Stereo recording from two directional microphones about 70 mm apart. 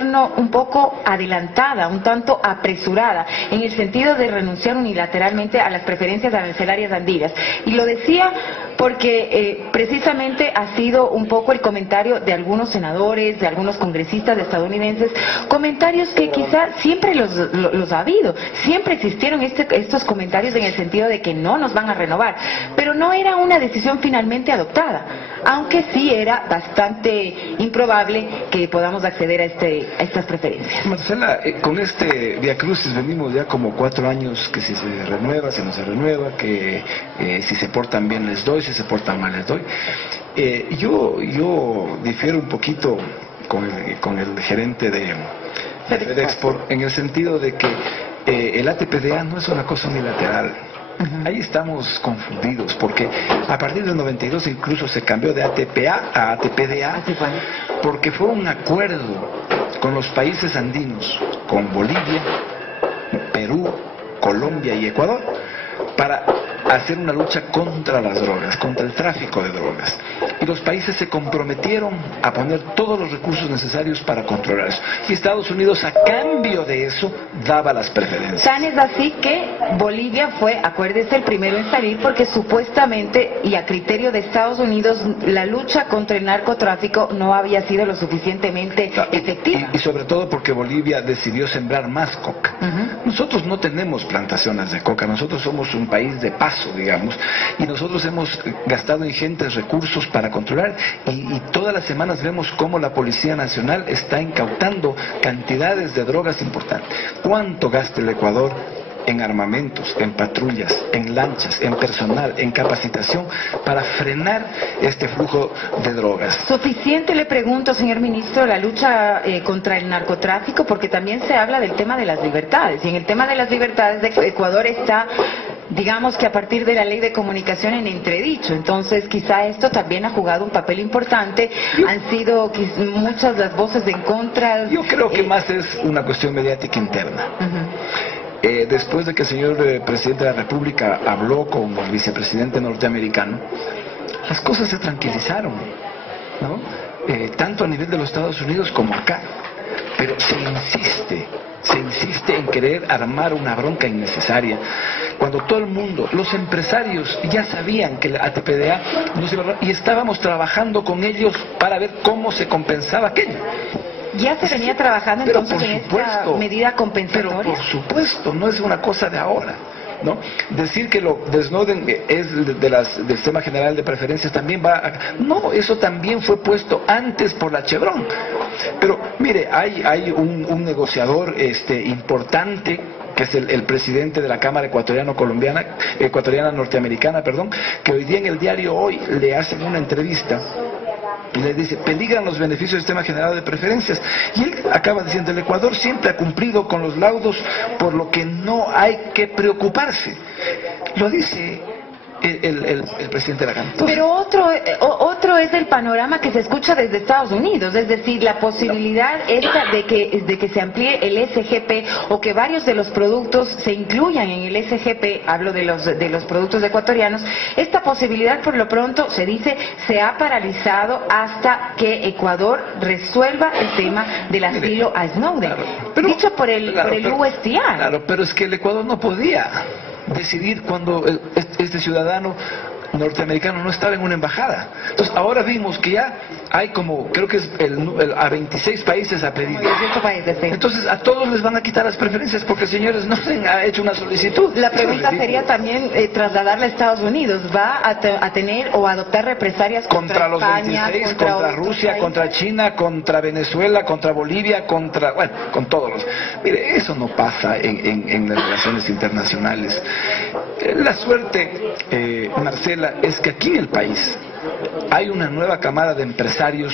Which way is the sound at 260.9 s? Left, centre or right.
Left.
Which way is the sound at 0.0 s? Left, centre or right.
Left.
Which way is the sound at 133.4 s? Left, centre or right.
Left.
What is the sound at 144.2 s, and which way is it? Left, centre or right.
A man's voice, left.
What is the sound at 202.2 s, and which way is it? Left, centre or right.
A woman's voice, left.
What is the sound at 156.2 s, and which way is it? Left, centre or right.
A woman's voice, left.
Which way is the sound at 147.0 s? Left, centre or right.
Left.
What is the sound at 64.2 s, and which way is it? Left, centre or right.
Speech, left.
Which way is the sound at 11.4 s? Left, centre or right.
Left.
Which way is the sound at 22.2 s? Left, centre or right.
Left.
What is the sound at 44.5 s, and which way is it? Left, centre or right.
Speech, left.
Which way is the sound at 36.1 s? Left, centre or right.
Left.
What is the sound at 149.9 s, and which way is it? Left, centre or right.
A man's voice, left.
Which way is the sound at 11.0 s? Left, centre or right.
Left.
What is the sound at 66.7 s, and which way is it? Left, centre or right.
A man's voice, left.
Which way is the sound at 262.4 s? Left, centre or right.
Left.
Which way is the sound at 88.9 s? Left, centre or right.
Left.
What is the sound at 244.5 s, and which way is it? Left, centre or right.
A woman's voice, left.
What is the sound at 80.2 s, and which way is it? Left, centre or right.
A man's voice, left.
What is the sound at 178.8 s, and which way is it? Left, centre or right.
A man's voice, left.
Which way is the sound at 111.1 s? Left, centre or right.
Left.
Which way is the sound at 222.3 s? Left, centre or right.
Left.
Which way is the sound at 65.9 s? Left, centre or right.
Left.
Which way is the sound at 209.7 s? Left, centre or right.
Left.